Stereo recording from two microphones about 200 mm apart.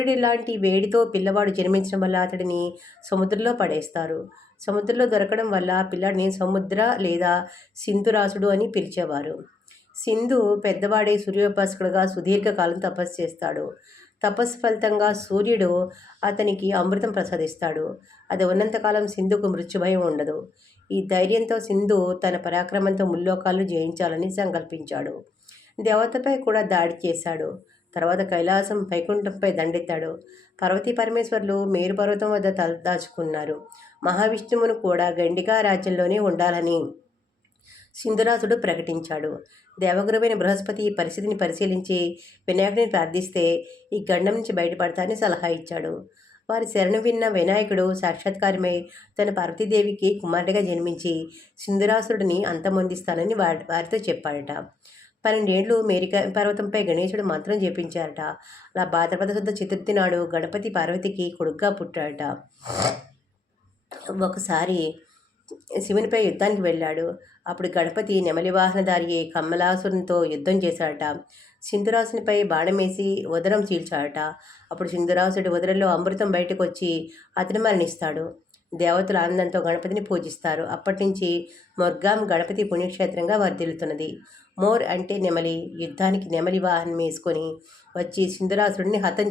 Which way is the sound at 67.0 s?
15° right (ahead or behind).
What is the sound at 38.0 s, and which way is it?
Speech, 15° right (ahead or behind).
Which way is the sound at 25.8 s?
15° right (ahead or behind).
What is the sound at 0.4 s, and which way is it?
Speech, 15° right (ahead or behind).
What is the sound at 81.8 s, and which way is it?
Speech, 15° right (ahead or behind).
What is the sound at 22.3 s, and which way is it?
Speech, 15° right (ahead or behind).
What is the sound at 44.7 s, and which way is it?
Speech, 15° right (ahead or behind).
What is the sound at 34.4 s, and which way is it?
Speech, 15° right (ahead or behind).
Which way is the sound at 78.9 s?
15° right (ahead or behind).